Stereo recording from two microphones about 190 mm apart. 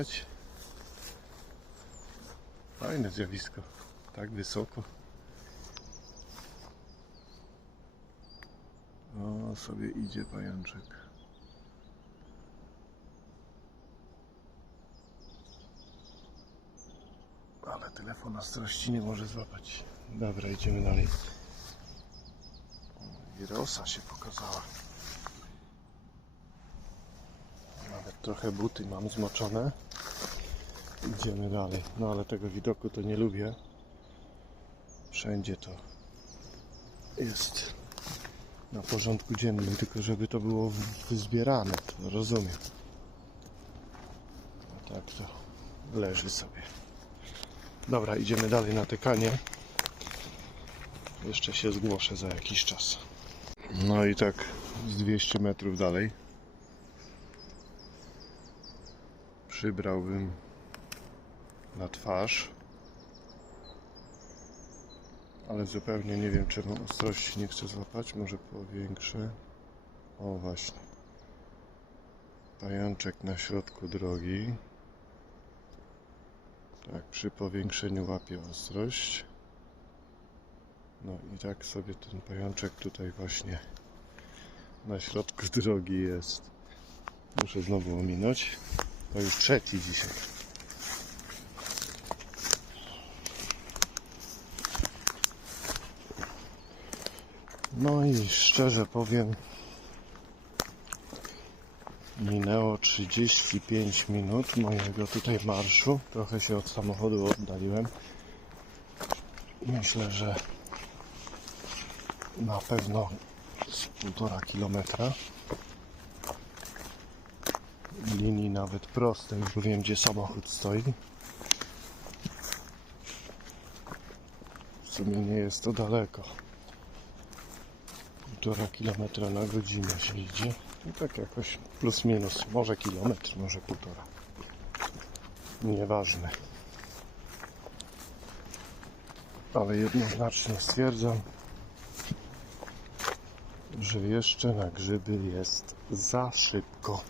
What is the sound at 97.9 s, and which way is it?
Speech, 25° right (ahead or behind).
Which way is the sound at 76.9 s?
10° right (ahead or behind).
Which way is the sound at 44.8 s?
20° right (ahead or behind).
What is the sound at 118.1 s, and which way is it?
Speech, 15° right (ahead or behind).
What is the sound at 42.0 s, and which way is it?
Speech, 15° right (ahead or behind).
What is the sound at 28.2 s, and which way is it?
Speech, 10° right (ahead or behind).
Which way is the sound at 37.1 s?
15° right (ahead or behind).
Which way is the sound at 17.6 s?
15° right (ahead or behind).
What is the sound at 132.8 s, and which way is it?
Speech, 5° right (ahead or behind).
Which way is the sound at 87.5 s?
35° right (ahead or behind).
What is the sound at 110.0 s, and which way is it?
Speech, 30° right (ahead or behind).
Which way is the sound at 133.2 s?
20° right (ahead or behind).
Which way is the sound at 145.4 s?
75° right (ahead or behind).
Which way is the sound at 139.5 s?
Centre (ahead or behind).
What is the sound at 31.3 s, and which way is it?
Speech, 20° right (ahead or behind).